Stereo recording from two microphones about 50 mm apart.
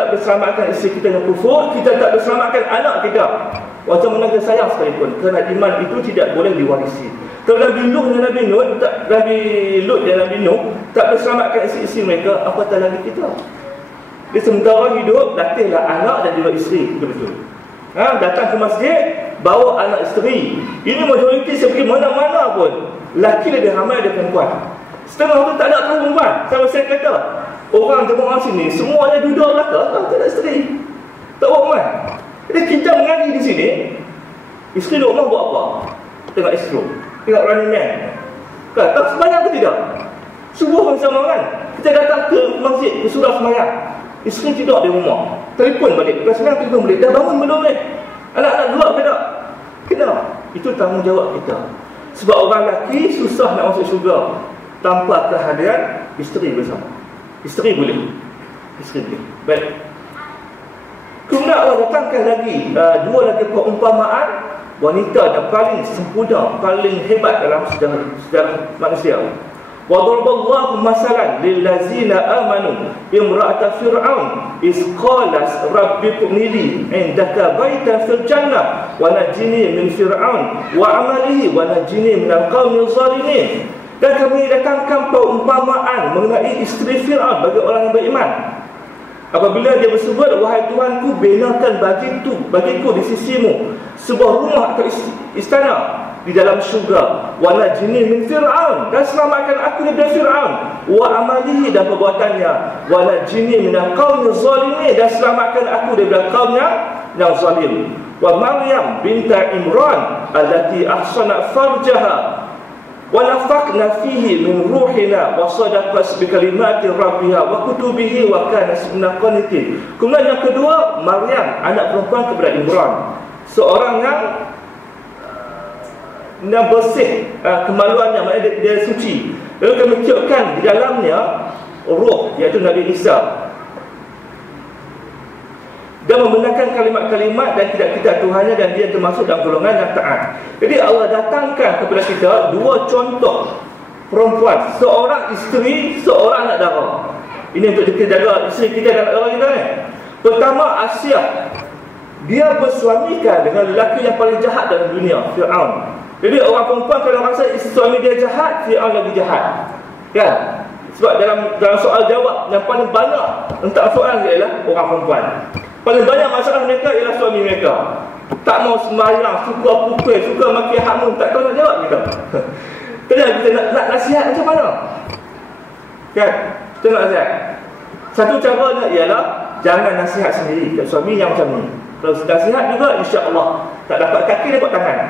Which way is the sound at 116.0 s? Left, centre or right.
Left.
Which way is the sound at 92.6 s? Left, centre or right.
Left.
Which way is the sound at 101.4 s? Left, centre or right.
Left.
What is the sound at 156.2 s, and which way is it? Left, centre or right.
A man's voice, left.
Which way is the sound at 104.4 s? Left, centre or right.
Left.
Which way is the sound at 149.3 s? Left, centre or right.
Left.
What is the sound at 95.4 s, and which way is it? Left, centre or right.
A man's voice, left.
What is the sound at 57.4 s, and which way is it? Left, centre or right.
A man's voice, left.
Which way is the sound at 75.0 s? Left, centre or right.
Left.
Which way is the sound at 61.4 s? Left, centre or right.
Left.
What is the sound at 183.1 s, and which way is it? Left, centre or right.
A man's voice, left.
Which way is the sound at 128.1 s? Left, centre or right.
Left.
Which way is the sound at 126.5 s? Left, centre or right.
Centre.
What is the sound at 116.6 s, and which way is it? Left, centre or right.
A man's voice, left.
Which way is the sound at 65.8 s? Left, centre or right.
Left.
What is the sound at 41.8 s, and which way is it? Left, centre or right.
A man's voice, left.